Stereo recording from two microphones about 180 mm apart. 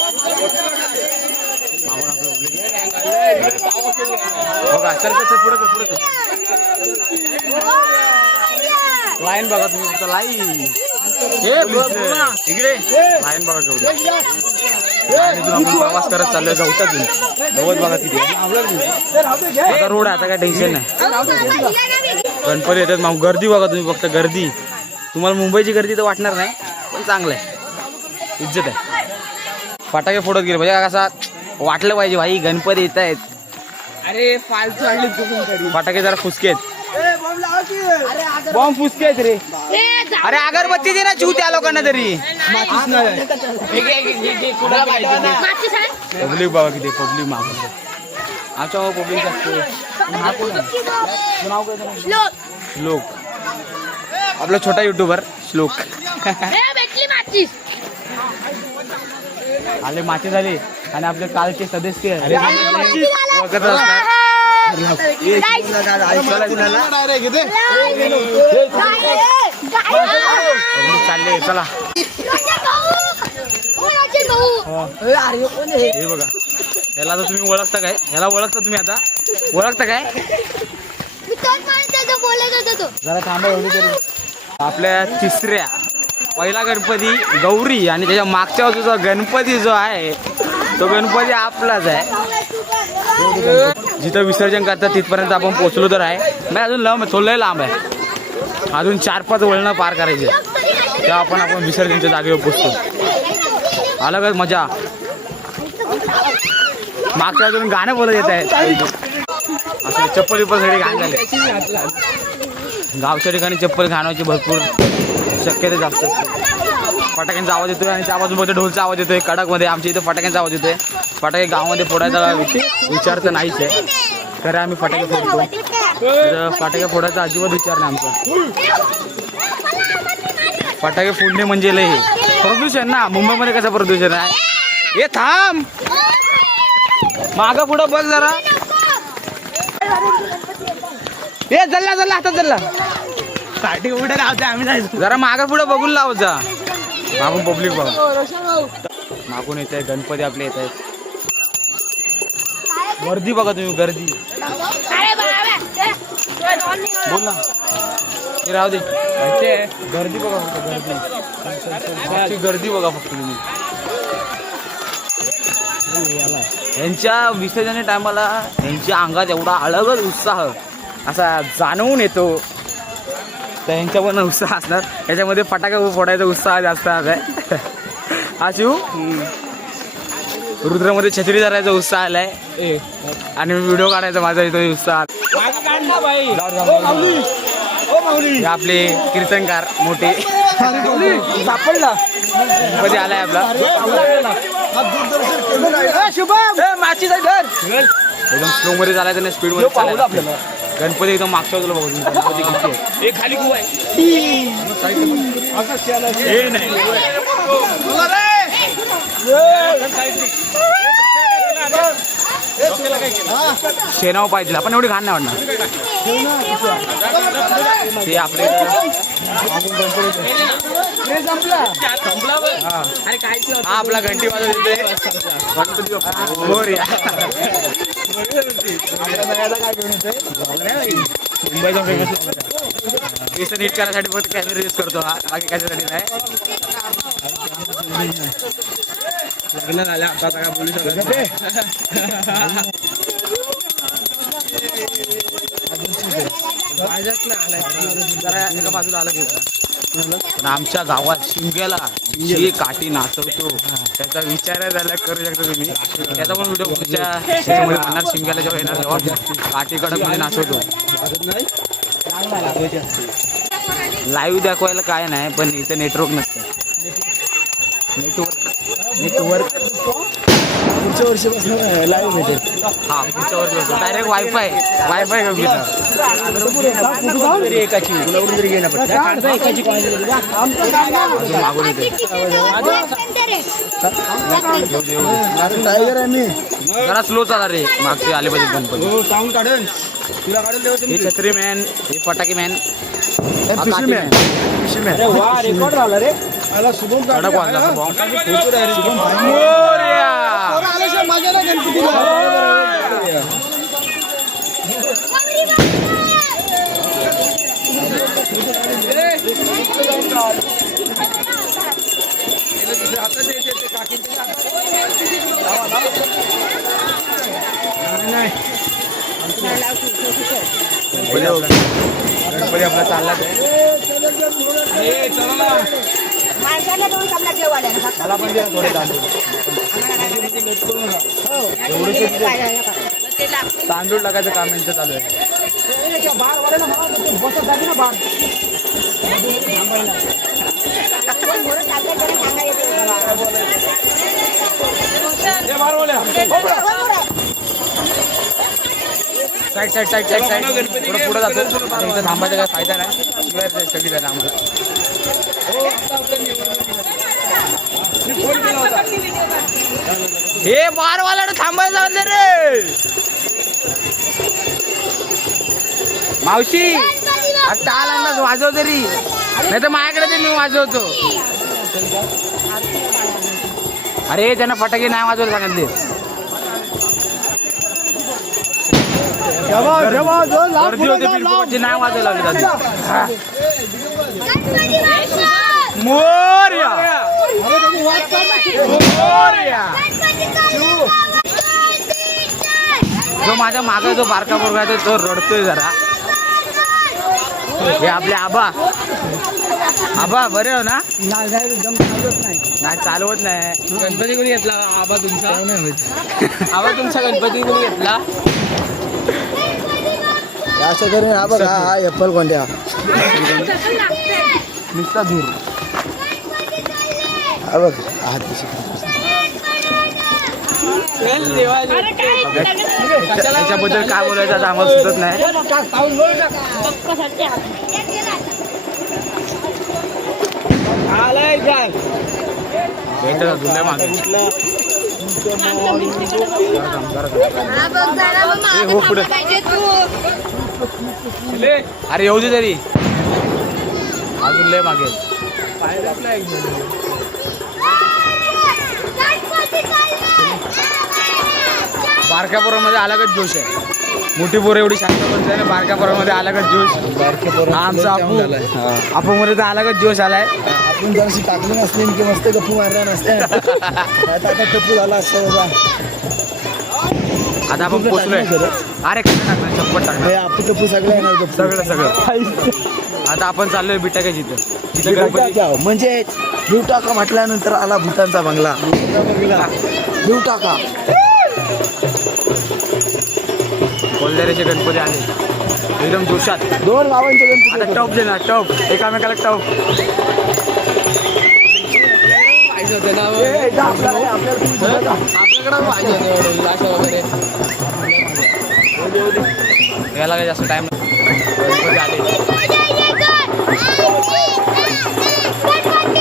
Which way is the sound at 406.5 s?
20° left (ahead or behind).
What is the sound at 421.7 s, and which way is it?
Speech, 45° right (ahead or behind).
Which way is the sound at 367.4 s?
20° right (ahead or behind).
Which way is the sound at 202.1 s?
20° left (ahead or behind).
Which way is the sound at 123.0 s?
10° left (ahead or behind).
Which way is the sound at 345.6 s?
25° right (ahead or behind).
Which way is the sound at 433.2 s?
10° left (ahead or behind).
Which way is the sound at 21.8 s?
50° right (ahead or behind).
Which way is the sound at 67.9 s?
45° left (ahead or behind).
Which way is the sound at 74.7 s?
15° left (ahead or behind).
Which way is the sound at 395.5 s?
20° right (ahead or behind).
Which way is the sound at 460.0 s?
10° right (ahead or behind).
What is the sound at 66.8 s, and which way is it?
A man's voice, 30° left (ahead or behind).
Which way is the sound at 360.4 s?
Centre (ahead or behind).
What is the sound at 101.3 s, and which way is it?
A man's voice, 70° right (ahead or behind).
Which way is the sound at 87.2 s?
15° left (ahead or behind).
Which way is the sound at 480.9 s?
45° right (ahead or behind).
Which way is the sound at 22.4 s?
Centre (ahead or behind).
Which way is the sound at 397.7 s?
10° left (ahead or behind).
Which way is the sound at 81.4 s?
15° left (ahead or behind).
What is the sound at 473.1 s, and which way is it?
Speech, 5° left (ahead or behind).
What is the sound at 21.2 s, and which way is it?
A child's voice, 65° right (ahead or behind).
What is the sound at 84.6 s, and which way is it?
Speech, 5° left (ahead or behind).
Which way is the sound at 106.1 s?
40° right (ahead or behind).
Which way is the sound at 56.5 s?
85° left.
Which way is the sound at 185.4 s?
35° left (ahead or behind).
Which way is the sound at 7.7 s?
25° right (ahead or behind).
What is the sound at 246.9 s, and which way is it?
Speech, 60° right (ahead or behind).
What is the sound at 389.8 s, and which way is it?
Children playing, 10° right (ahead or behind).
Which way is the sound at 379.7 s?
5° right (ahead or behind).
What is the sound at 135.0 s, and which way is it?
Speech, centre (ahead or behind).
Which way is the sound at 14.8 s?
30° right (ahead or behind).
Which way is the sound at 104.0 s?
10° left (ahead or behind).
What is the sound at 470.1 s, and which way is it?
Speech, 45° right (ahead or behind).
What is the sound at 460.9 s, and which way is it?
Speech, 50° right (ahead or behind).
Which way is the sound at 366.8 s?
15° left (ahead or behind).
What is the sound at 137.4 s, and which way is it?
Speech, 5° right (ahead or behind).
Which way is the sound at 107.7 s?
10° left (ahead or behind).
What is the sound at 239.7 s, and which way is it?
Speech, 70° left (ahead or behind).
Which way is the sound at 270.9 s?
45° left (ahead or behind).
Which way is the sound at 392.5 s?
10° right (ahead or behind).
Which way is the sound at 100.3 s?
75° right (ahead or behind).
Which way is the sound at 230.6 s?
60° left (ahead or behind).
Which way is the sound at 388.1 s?
10° right (ahead or behind).